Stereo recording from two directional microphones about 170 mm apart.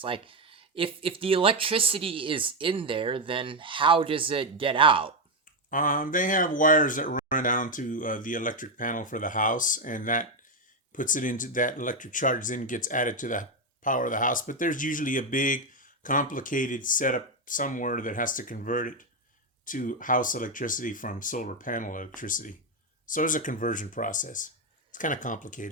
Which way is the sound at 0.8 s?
30° right (ahead or behind).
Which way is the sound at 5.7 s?
50° left (ahead or behind).